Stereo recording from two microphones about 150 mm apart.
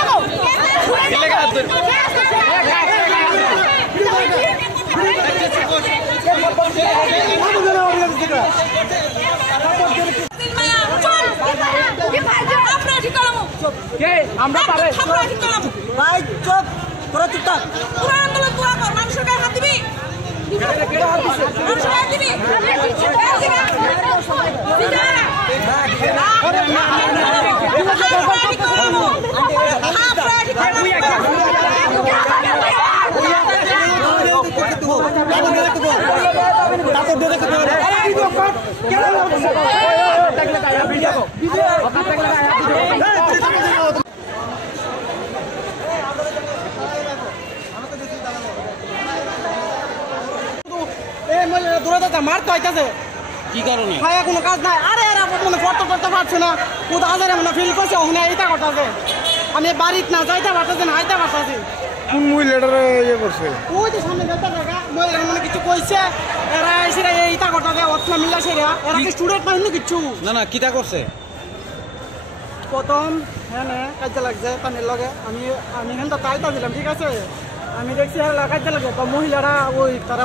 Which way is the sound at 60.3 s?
10° left (ahead or behind).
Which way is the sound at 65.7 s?
Centre (ahead or behind).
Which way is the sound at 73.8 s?
Centre (ahead or behind).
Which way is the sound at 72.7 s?
15° left (ahead or behind).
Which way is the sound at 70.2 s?
35° right (ahead or behind).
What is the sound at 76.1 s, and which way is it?
Speech, centre (ahead or behind).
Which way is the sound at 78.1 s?
15° left (ahead or behind).